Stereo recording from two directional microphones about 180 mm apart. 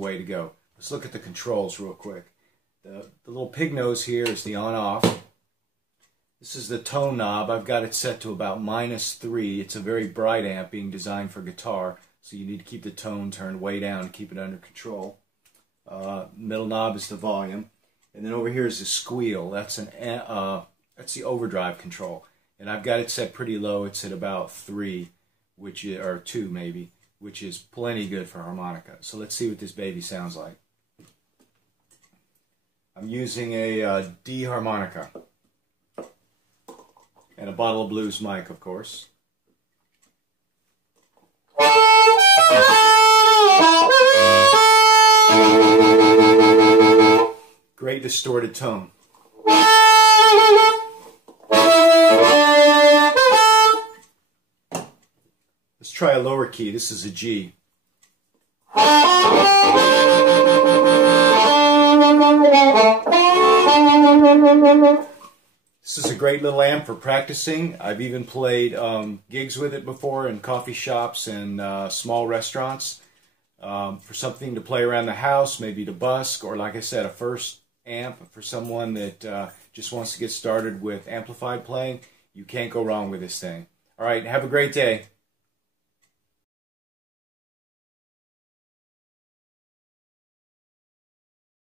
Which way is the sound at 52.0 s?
15° right (ahead or behind).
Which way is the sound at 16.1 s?
10° left (ahead or behind).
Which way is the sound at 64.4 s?
15° right (ahead or behind).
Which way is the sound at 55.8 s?
15° left (ahead or behind).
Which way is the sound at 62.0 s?
15° right (ahead or behind).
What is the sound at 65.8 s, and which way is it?
Speech, 15° left (ahead or behind).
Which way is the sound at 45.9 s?
15° right (ahead or behind).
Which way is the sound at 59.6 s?
15° right (ahead or behind).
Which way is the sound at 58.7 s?
15° right (ahead or behind).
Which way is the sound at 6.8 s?
10° left (ahead or behind).